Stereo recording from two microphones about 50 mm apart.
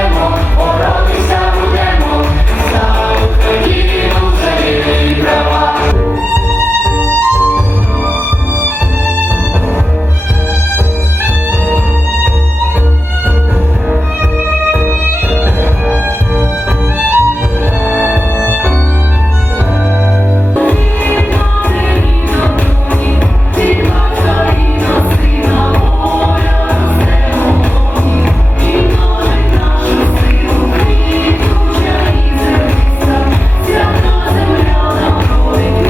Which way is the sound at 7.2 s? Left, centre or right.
Right.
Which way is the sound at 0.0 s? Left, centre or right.
Left.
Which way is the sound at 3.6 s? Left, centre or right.
Left.